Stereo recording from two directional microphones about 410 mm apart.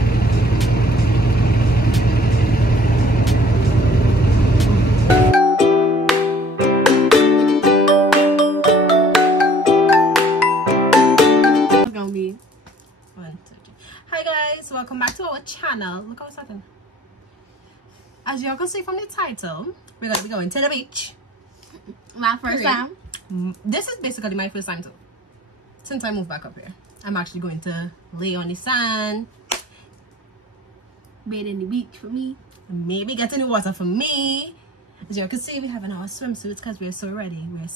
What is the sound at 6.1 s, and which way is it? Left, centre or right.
Music, centre.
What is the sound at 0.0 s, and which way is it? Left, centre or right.
Vehicle, left.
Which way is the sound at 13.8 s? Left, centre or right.
Centre.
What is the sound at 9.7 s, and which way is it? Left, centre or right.
Music, centre.